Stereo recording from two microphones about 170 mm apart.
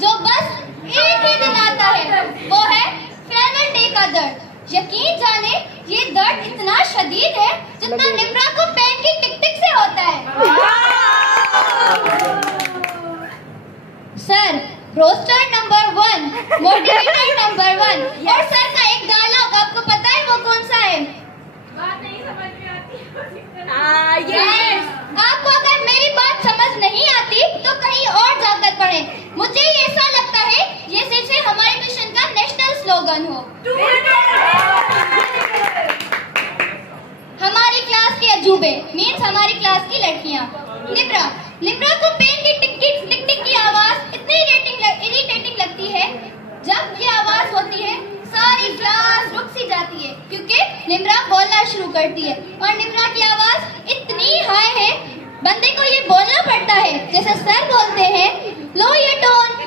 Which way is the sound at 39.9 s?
35° left (ahead or behind).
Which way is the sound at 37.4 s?
35° left (ahead or behind).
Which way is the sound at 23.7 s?
65° left (ahead or behind).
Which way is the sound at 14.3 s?
35° left (ahead or behind).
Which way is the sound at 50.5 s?
35° left (ahead or behind).